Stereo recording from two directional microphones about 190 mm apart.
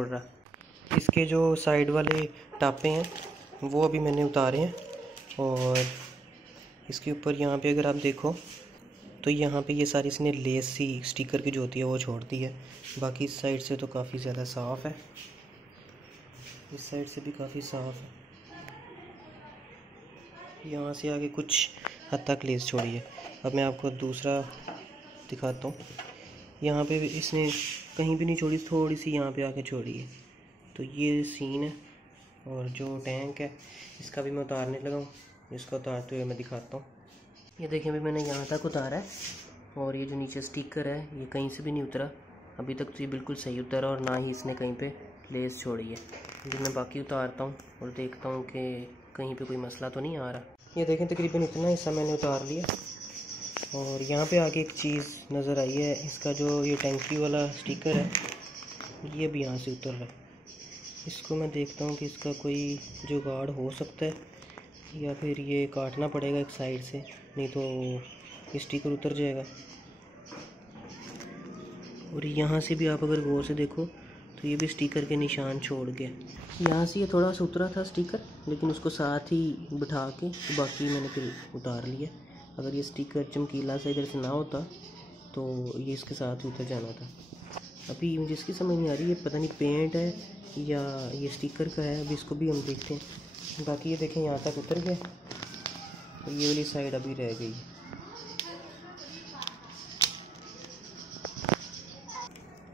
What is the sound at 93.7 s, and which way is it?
Speech, 15° left (ahead or behind).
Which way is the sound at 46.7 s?
10° left (ahead or behind).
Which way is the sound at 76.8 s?
20° left (ahead or behind).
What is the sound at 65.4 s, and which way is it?
Speech, 5° left (ahead or behind).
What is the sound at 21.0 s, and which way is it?
Speech, 5° right (ahead or behind).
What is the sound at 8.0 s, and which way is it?
Speech, 15° right (ahead or behind).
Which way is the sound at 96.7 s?
5° left (ahead or behind).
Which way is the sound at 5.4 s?
15° right (ahead or behind).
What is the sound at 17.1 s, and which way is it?
Speech, 20° right (ahead or behind).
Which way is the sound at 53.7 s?
15° left (ahead or behind).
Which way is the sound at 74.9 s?
5° left (ahead or behind).